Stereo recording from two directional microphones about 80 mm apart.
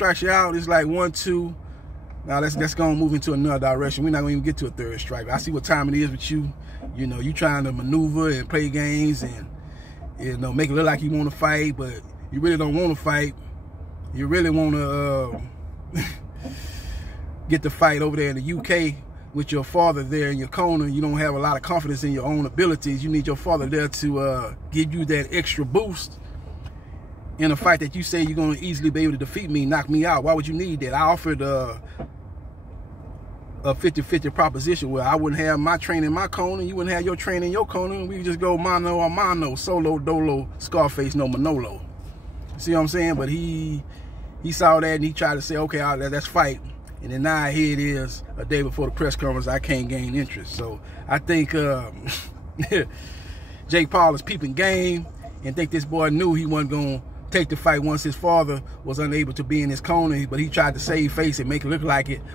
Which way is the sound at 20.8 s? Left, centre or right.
Right.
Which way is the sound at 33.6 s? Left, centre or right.
Centre.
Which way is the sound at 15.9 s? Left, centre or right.
Right.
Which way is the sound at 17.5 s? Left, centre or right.
Right.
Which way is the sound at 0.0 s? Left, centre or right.
Right.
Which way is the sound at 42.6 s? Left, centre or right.
Right.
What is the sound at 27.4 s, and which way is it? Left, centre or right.
Speech, right.